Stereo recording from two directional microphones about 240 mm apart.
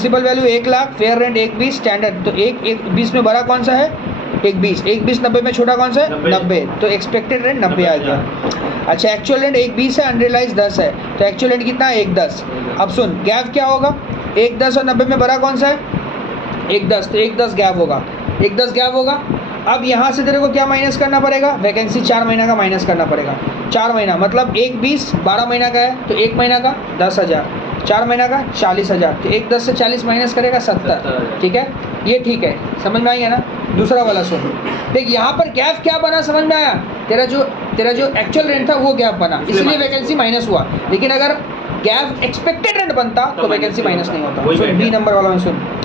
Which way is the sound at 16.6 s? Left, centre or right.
Centre.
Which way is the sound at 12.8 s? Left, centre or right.
Centre.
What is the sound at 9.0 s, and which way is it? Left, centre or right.
Speech, centre.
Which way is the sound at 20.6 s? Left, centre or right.
Centre.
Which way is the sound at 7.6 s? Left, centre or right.
Centre.